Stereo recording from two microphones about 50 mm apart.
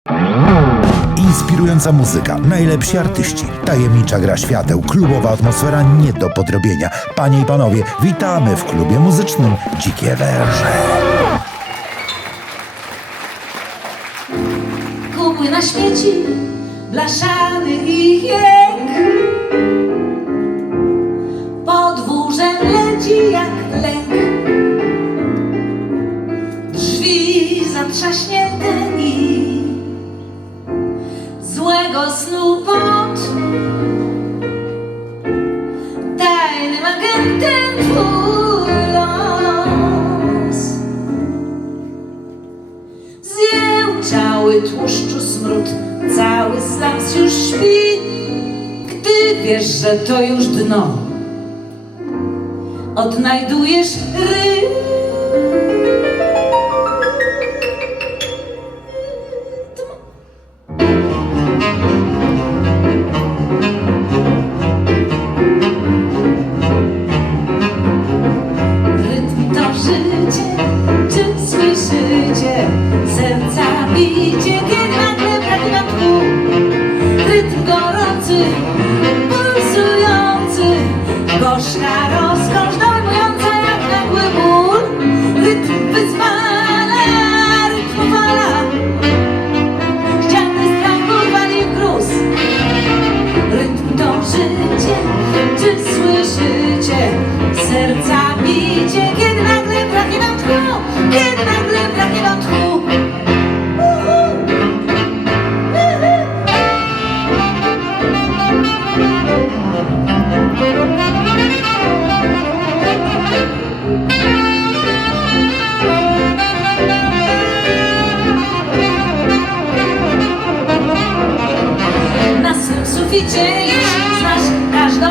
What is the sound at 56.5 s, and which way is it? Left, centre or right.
Music, centre.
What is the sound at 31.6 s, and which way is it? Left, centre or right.
Music, centre.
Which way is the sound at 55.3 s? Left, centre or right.
Right.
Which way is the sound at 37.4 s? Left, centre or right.
Centre.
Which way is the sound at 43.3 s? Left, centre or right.
Centre.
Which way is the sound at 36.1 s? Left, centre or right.
Centre.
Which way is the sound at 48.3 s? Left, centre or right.
Left.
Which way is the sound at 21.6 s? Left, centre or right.
Left.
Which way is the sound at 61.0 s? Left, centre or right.
Centre.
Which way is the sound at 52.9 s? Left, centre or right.
Centre.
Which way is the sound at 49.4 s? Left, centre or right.
Left.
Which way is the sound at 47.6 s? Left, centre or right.
Centre.